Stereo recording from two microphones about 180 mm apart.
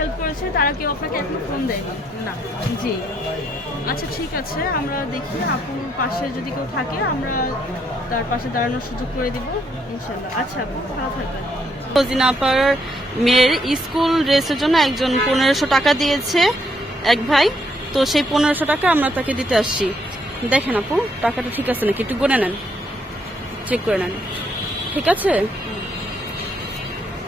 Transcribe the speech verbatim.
Help করেছে তারা কেউ আপনাকে এখনো ফোন দেয়নি? না। জি আচ্ছা ঠিক আছে, আমরা দেখি আপুর পাশে যদি কেউ থাকে আমরা তার পাশে দাঁড়ানোর সুযোগ করে দিব ইনশাল্লাহ। আচ্ছা আপু ভালো থাকবেন। রোজিনা আপার মেয়ের স্কুল ড্রেসের জন্য একজন পনেরোশো টাকা দিয়েছে এক ভাই, তো সেই পনেরোশো টাকা আমরা তাকে দিতে আসছি। দেখেন আপু টাকাটা ঠিক আছে নাকি একটু গুনে নেন, চেক করে নেন, ঠিক আছে?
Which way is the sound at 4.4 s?
55° left (ahead or behind).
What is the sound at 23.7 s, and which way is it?
Speech, 5° right (ahead or behind).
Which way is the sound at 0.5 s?
55° left (ahead or behind).